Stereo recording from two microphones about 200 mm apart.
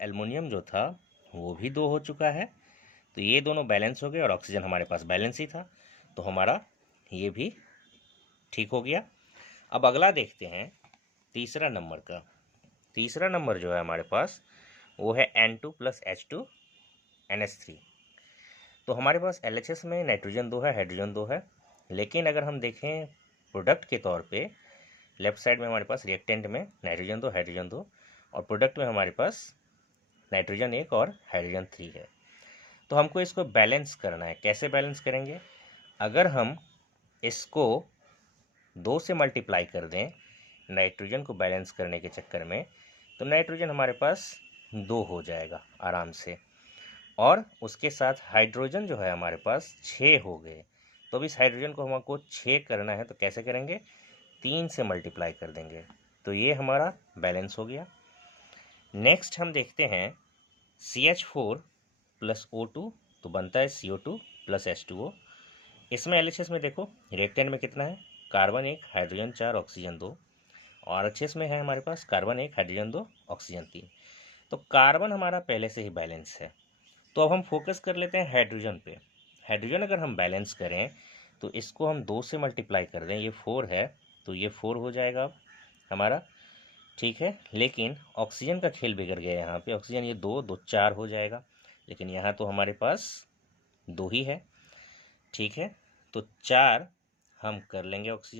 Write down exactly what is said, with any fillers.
Aluminium जो था वो भी दो हो चुका है, तो ये दोनों बैलेंस हो गए और ऑक्सीजन हमारे पास बैलेंस ही था, तो हमारा ये भी ठीक हो गया। अब अगला देखते हैं तीसरा नंबर का। तीसरा नंबर जो है हमारे पास वो है N two plus H two N H three. तो हमारे पास एल एच एस में नाइट्रोजन दो है, हाइड्रोजन दो है, लेकिन अगर हम देखें प्रोडक्ट के तौर पे लेफ्ट साइड में हमारे पास रिएक्टेंट में नाइट्रोजन दो, हाइड्रोजन दो, और प्रोडक्ट में हमारे पास नाइट्रोजन एक और हाइड्रोजन थ्री है। तो हमको इसको बैलेंस करना है। कैसे बैलेंस करेंगे? अगर हम इसको दो से मल्टीप्लाई कर दें नाइट्रोजन को बैलेंस करने के चक्कर में, तो नाइट्रोजन हमारे पास दो हो जाएगा आराम से, और उसके साथ हाइड्रोजन जो है हमारे पास छः हो गए। तो अब इस हाइड्रोजन को हमको छः करना है, तो कैसे करेंगे? तीन से मल्टीप्लाई कर देंगे, तो ये हमारा बैलेंस हो गया। नेक्स्ट हम देखते हैं C H four plus O two, तो बनता है सी O two plus H two O. इसमें एल एच एस में देखो रिएक्टेंट में कितना है, कार्बन एक, हाइड्रोजन चार, ऑक्सीजन दो, और एच एस में है हमारे पास कार्बन एक, हाइड्रोजन दो, ऑक्सीजन तीन। तो कार्बन हमारा पहले से ही बैलेंस है, तो अब हम फोकस कर लेते हैं हाइड्रोजन पे। हाइड्रोजन अगर हम बैलेंस करें तो इसको हम दो से मल्टीप्लाई कर दें, ये फोर है तो ये फोर हो जाएगा अब हमारा, ठीक है। लेकिन ऑक्सीजन का खेल बिगड़ गया यहाँ पे, ऑक्सीजन ये दो दो चार हो जाएगा, लेकिन यहाँ तो हमारे पास दो ही है, ठीक है। तो चार हम कर लेंगे ऑक्सीजन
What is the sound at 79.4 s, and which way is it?
Speech, 30° left (ahead or behind).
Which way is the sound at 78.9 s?
30° left (ahead or behind).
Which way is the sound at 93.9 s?
25° left (ahead or behind).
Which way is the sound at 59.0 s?
25° left (ahead or behind).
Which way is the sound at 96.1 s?
30° left (ahead or behind).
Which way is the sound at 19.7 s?
15° left (ahead or behind).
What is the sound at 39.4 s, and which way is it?
Speech, 20° left (ahead or behind).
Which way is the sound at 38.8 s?
15° left (ahead or behind).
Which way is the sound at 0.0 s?
40° left (ahead or behind).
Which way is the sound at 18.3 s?
15° left (ahead or behind).